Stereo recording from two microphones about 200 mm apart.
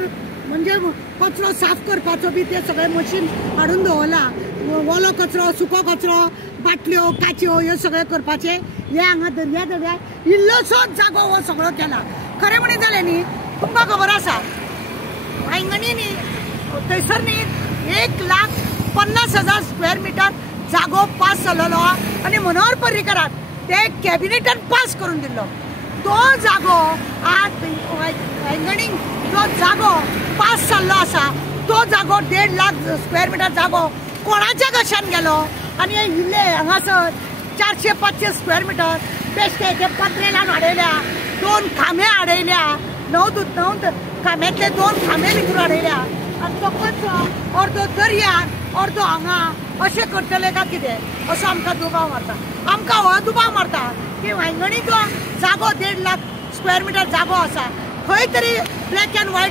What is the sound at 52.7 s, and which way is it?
Speech, centre (ahead or behind).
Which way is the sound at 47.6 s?
5° right (ahead or behind).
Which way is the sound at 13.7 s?
Centre (ahead or behind).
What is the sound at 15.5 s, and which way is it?
Speech, centre (ahead or behind).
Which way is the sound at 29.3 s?
5° left (ahead or behind).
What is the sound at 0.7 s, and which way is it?
Speech, 50° right (ahead or behind).